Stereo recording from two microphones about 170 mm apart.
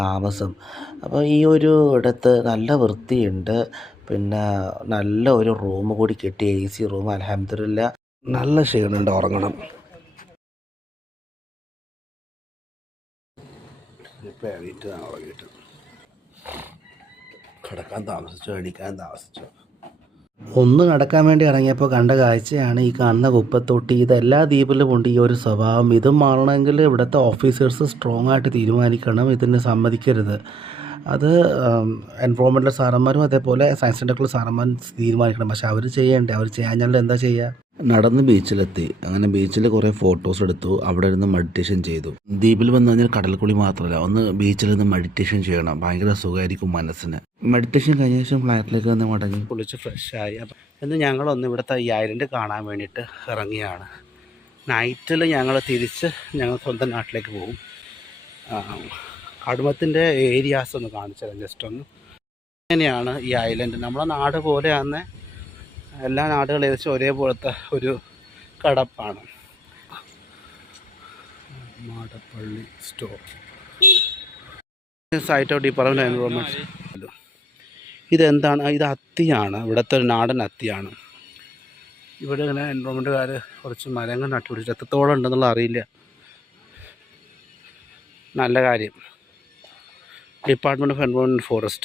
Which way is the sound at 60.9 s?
15° right (ahead or behind).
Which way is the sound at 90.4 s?
5° right (ahead or behind).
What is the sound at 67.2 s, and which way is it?
Speech, 5° right (ahead or behind).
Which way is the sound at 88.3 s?
5° right (ahead or behind).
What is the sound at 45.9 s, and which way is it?
Speech, 55° right (ahead or behind).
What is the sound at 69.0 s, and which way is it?
A man's voice, 15° right (ahead or behind).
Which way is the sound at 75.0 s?
5° right (ahead or behind).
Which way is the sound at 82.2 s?
15° left (ahead or behind).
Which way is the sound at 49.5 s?
5° right (ahead or behind).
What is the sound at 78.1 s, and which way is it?
A man's voice, 15° right (ahead or behind).